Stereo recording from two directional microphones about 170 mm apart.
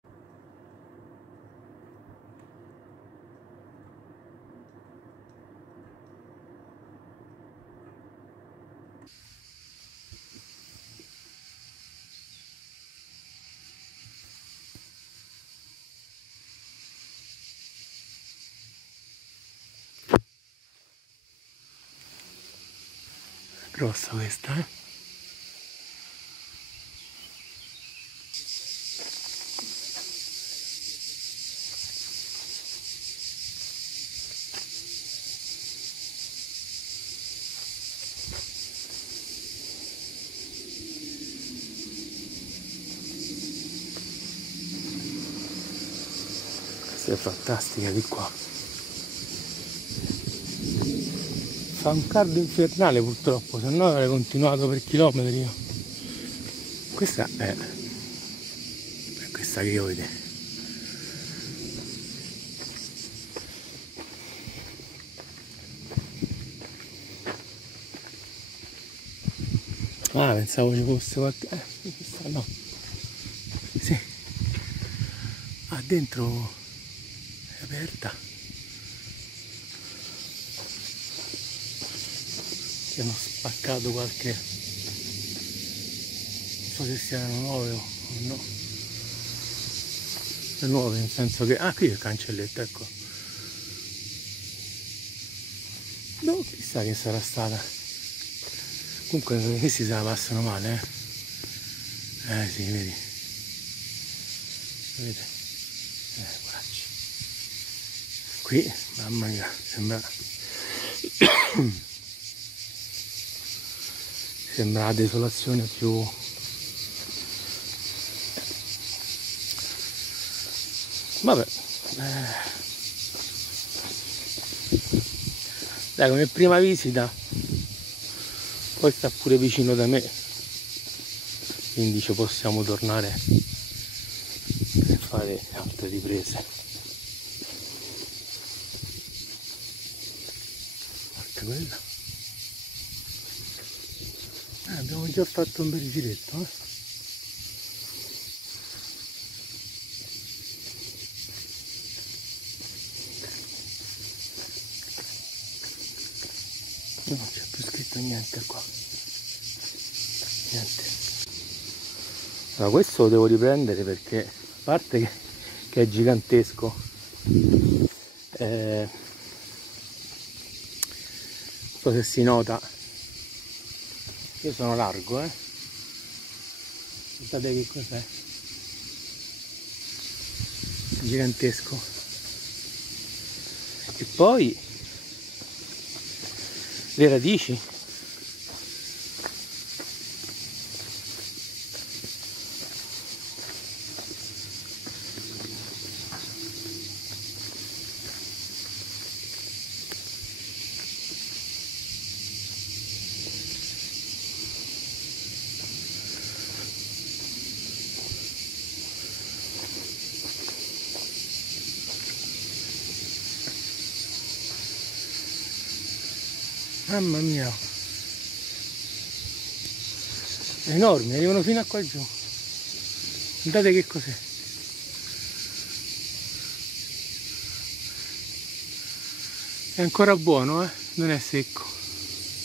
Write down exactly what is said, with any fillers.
Grossa questa, eh? Questa è fantastica di qua. Fa un caldo infernale purtroppo, se no avrei continuato per chilometri io. Questa è, è questa che io vedo. Ah, pensavo ci fosse qualche... Eh, questa no. Sì. Ah, dentro è aperta. Hanno spaccato qualche, non so se siano nuove o no, le nuove nel senso che, ah, qui è il cancelletto, ecco, no, chissà che sarà stata, comunque questi se la passano male, eh, eh sì, vedi, vedete, eh, poracci, qui, mamma mia, sembra... Sembra la desolazione più vabbè eh. Dai, come prima visita poi sta pure vicino da me, quindi ci possiamo tornare per fare altre riprese. Guarda quella. Eh, abbiamo già fatto un bel giretto, eh? No, non c'è più scritto niente qua. Niente. Allora, questo lo devo riprendere perché, a parte che, che è gigantesco, eh, non so se si nota. Io sono largo, eh. Guardate che cos'è. Gigantesco. E poi le radici. Mamma mia, enormi, arrivano fino a qua giù. Guardate che cos'è. È ancora buono, eh? Non è secco.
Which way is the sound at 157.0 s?
20° left (ahead or behind).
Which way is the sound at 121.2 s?
35° left (ahead or behind).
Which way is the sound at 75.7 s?
10° left (ahead or behind).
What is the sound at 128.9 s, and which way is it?
Speech, 30° left (ahead or behind).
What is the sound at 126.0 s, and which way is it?
Speech, 35° left (ahead or behind).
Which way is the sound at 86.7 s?
5° left (ahead or behind).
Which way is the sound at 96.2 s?
20° left (ahead or behind).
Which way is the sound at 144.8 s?
15° left (ahead or behind).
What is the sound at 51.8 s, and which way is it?
Speech, 20° left (ahead or behind).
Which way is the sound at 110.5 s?
10° left (ahead or behind).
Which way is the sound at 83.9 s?
Centre (ahead or behind).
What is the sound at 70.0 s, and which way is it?
Speech, 40° left (ahead or behind).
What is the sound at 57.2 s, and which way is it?
Speech, 5° left (ahead or behind).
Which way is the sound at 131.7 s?
30° left (ahead or behind).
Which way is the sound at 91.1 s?
15° left (ahead or behind).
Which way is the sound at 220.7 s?
25° left (ahead or behind).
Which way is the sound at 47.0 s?
15° left (ahead or behind).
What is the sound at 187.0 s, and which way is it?
Speech, 40° left (ahead or behind).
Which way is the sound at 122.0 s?
20° left (ahead or behind).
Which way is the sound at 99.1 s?
10° left (ahead or behind).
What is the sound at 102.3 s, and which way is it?
Speech, 5° left (ahead or behind).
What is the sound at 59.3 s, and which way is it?
Cricket, 5° left (ahead or behind).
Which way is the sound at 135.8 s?
35° left (ahead or behind).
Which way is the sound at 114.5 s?
15° left (ahead or behind).